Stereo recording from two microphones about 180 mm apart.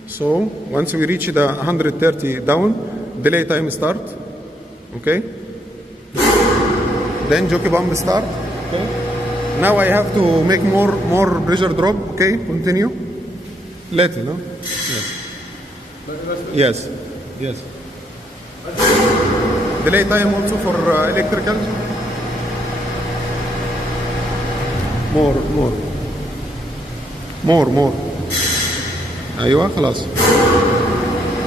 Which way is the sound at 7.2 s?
5° right (ahead or behind).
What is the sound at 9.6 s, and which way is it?
A man's voice, 10° right (ahead or behind).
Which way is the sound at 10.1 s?
30° right (ahead or behind).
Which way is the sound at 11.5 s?
25° right (ahead or behind).